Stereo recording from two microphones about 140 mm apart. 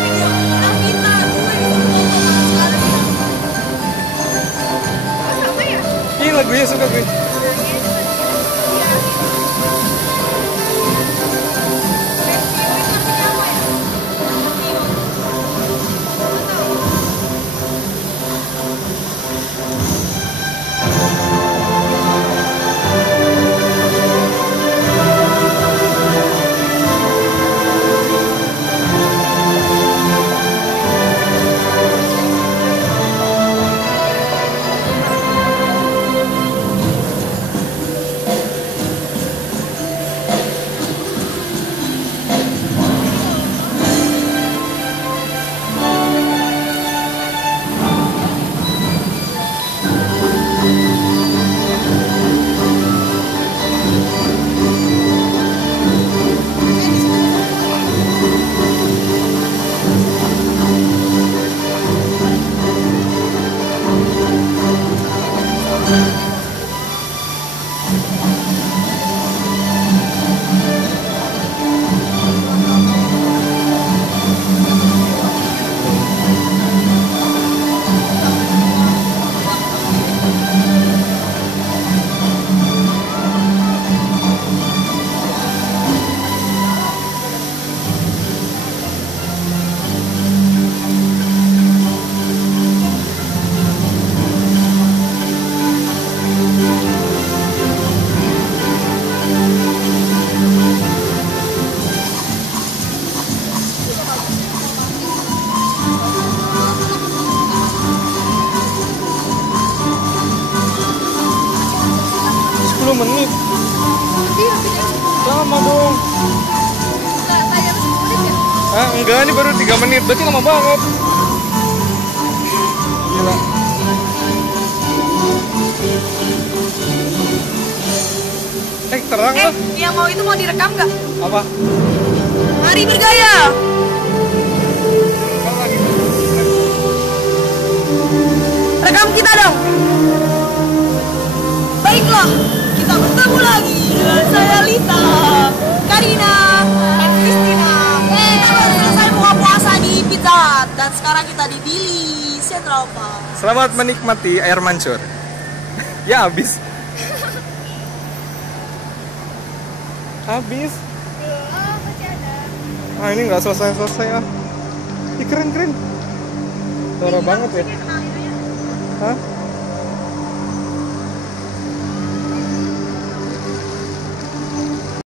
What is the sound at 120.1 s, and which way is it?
Speech, centre (ahead or behind).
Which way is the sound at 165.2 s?
35° left (ahead or behind).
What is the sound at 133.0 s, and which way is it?
Speech, 15° right (ahead or behind).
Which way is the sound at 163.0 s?
5° left (ahead or behind).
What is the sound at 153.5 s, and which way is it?
Speech, 10° left (ahead or behind).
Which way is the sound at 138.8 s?
15° left (ahead or behind).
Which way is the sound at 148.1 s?
35° left (ahead or behind).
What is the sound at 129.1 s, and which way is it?
Speech, 5° left (ahead or behind).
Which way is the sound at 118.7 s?
5° right (ahead or behind).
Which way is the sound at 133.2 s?
Centre (ahead or behind).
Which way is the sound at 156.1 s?
15° left (ahead or behind).